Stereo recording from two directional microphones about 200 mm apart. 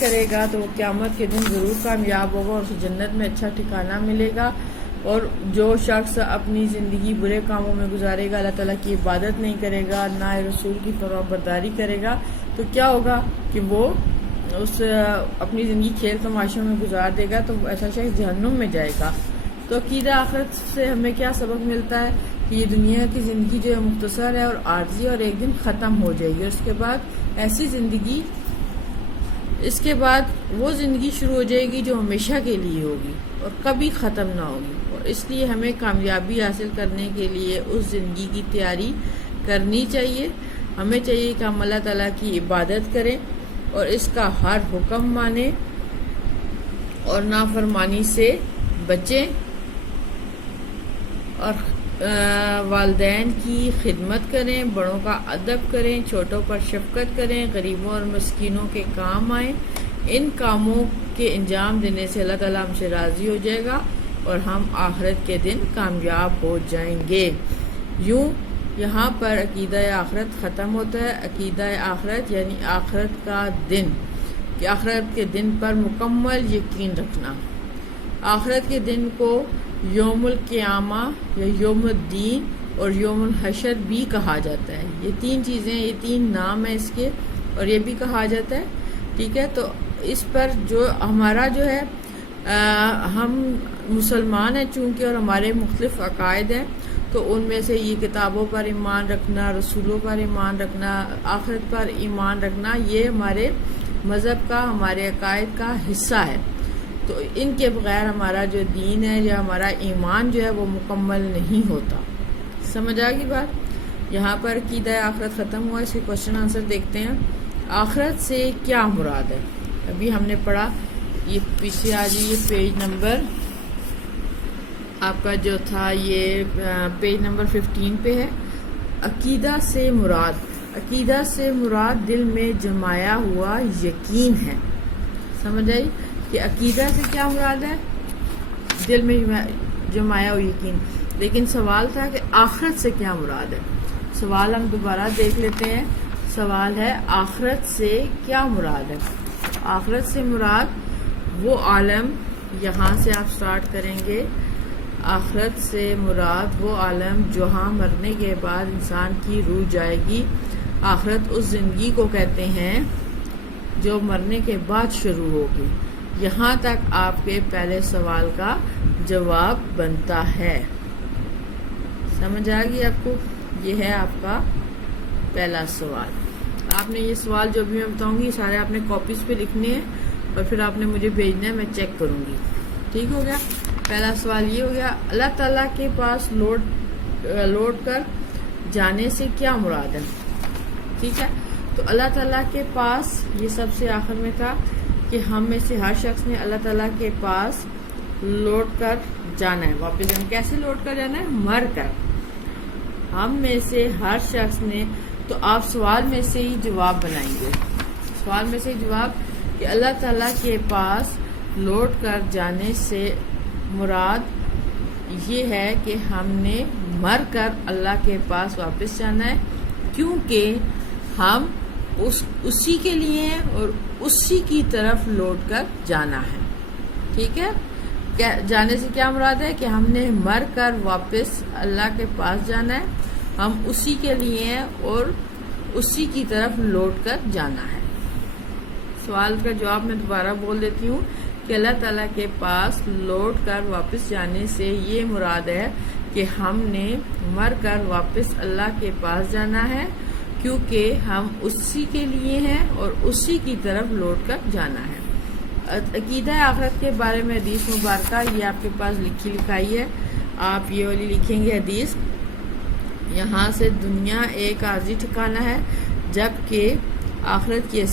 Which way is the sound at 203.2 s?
5° left (ahead or behind).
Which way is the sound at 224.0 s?
5° left (ahead or behind).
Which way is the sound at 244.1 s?
5° left (ahead or behind).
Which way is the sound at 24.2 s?
15° left (ahead or behind).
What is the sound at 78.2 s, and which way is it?
Speech, centre (ahead or behind).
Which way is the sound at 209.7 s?
5° left (ahead or behind).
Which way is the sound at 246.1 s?
5° left (ahead or behind).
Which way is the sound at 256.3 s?
5° left (ahead or behind).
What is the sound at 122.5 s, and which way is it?
Speech, centre (ahead or behind).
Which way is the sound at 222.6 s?
5° left (ahead or behind).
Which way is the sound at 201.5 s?
5° left (ahead or behind).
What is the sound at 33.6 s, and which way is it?
A woman's voice, centre (ahead or behind).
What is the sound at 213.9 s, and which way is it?
A woman's voice, 5° left (ahead or behind).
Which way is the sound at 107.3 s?
Centre (ahead or behind).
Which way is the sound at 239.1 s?
10° left (ahead or behind).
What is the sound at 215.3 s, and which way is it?
A woman's voice, 5° left (ahead or behind).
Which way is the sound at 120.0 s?
Centre (ahead or behind).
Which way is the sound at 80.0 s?
Centre (ahead or behind).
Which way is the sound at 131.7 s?
10° left (ahead or behind).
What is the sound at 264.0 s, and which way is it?
A woman's voice, centre (ahead or behind).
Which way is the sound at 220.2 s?
5° left (ahead or behind).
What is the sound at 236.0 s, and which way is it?
A woman's voice, 5° left (ahead or behind).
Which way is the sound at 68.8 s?
Centre (ahead or behind).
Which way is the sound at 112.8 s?
5° left (ahead or behind).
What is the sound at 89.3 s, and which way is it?
Speech, centre (ahead or behind).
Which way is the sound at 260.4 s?
5° left (ahead or behind).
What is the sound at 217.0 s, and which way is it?
A woman's voice, 5° left (ahead or behind).